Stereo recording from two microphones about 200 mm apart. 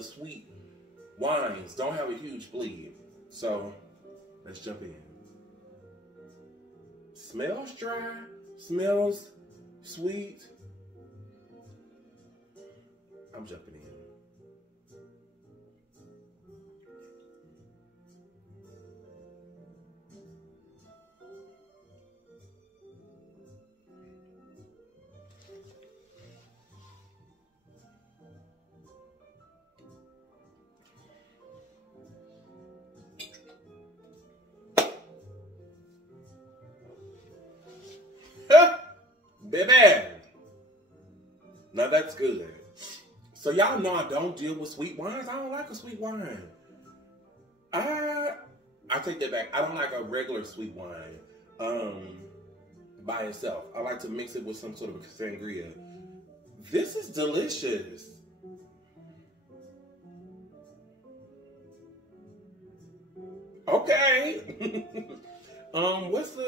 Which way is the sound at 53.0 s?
20° right (ahead or behind).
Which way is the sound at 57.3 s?
20° right (ahead or behind).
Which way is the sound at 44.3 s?
20° right (ahead or behind).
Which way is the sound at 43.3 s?
25° right (ahead or behind).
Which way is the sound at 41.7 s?
20° right (ahead or behind).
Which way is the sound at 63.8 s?
20° right (ahead or behind).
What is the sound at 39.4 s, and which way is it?
Speech, 20° right (ahead or behind).